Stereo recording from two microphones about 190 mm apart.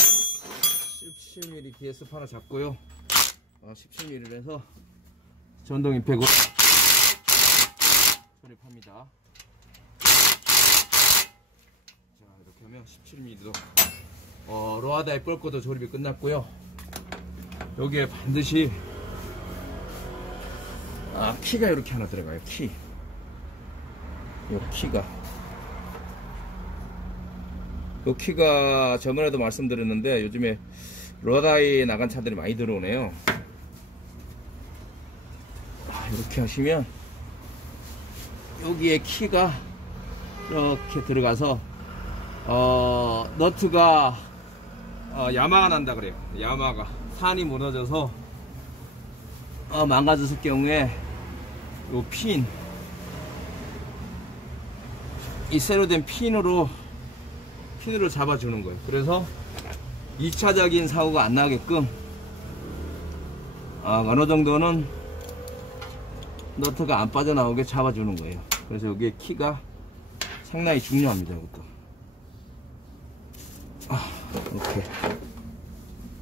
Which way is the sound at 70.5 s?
40° left (ahead or behind).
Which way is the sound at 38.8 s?
50° left (ahead or behind).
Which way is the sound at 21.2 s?
45° left (ahead or behind).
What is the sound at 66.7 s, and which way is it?
Speech, 35° left (ahead or behind).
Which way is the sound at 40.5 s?
45° left (ahead or behind).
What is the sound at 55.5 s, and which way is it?
Speech, 30° left (ahead or behind).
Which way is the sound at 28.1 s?
45° left (ahead or behind).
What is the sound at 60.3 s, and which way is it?
Speech, 35° left (ahead or behind).